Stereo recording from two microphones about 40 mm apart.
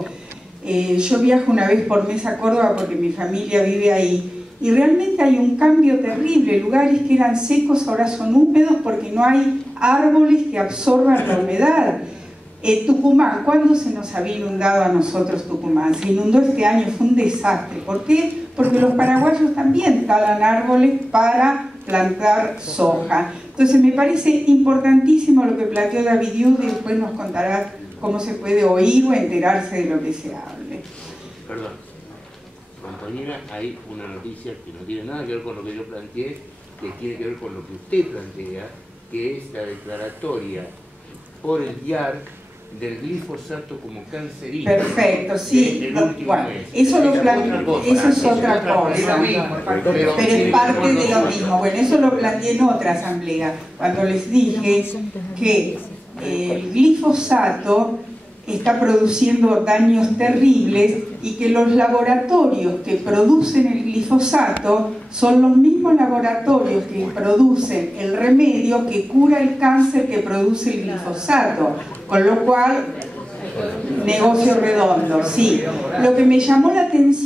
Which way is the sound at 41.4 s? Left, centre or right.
Left.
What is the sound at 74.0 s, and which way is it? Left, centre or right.
A man's voice, right.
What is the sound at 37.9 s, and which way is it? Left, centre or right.
A man's voice, left.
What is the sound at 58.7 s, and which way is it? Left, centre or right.
A man's voice, centre.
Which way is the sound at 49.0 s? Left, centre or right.
Right.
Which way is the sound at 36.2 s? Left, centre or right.
Left.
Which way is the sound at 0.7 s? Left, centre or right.
Right.